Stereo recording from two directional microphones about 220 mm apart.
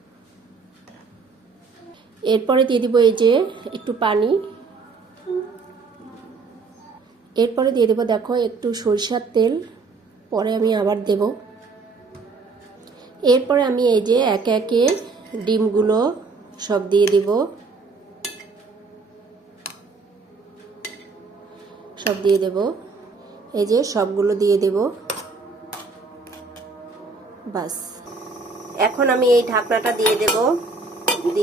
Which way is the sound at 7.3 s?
20° right (ahead or behind).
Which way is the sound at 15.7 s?
20° right (ahead or behind).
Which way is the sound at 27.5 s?
15° right (ahead or behind).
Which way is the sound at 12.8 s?
20° right (ahead or behind).